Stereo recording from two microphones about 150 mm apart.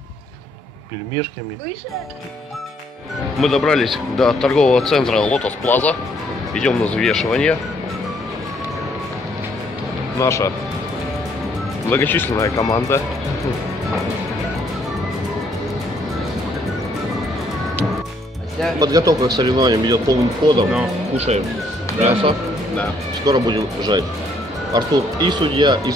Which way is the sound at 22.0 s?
35° right (ahead or behind).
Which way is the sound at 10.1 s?
20° left (ahead or behind).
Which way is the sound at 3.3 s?
Centre (ahead or behind).